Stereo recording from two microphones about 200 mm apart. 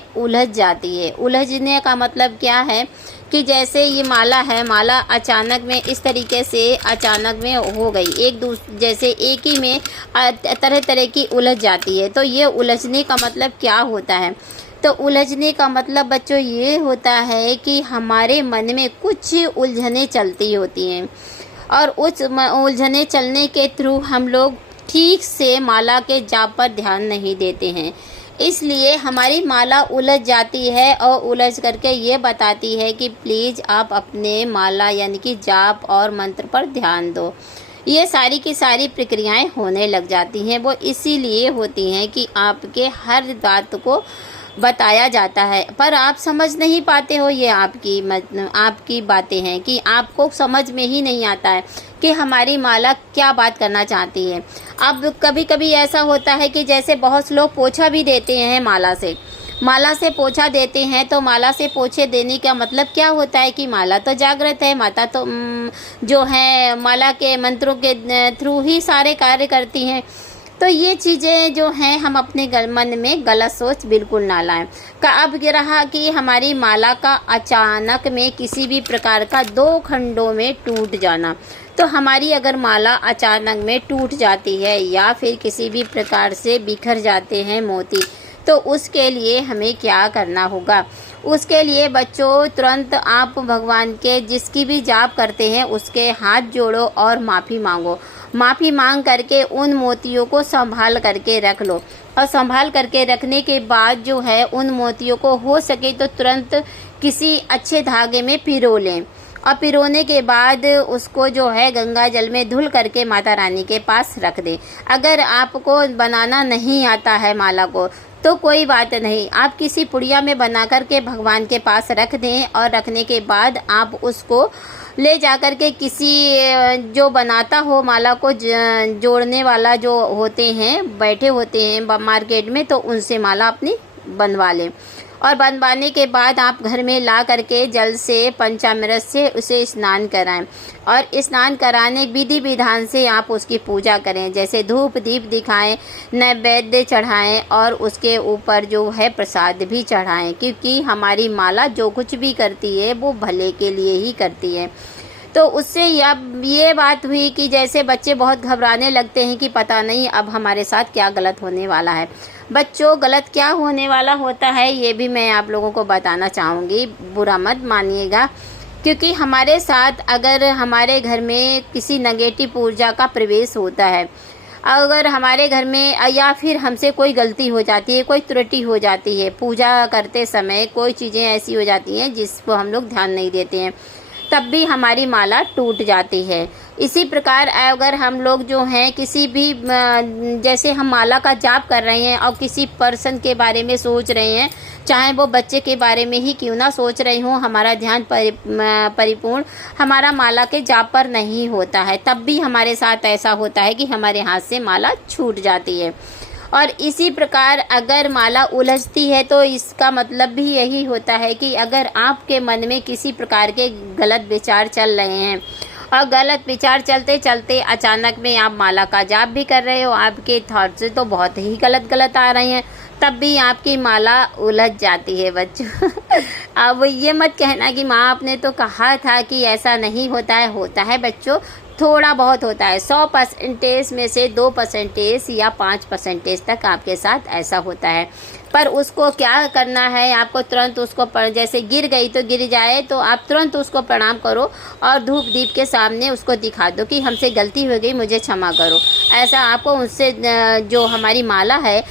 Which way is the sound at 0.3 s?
15° left (ahead or behind).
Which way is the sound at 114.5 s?
15° left (ahead or behind).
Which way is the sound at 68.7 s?
20° left (ahead or behind).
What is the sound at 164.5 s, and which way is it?
A woman's voice, 10° left (ahead or behind).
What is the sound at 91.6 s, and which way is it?
A woman's voice, 15° left (ahead or behind).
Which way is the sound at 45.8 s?
20° left (ahead or behind).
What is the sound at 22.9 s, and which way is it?
A woman's voice, 20° left (ahead or behind).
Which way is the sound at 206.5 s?
15° left (ahead or behind).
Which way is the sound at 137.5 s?
15° left (ahead or behind).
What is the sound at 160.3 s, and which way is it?
A woman's voice, 10° left (ahead or behind).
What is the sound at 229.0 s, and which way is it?
A woman's voice, 15° left (ahead or behind).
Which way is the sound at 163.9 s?
35° left (ahead or behind).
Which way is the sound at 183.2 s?
15° left (ahead or behind).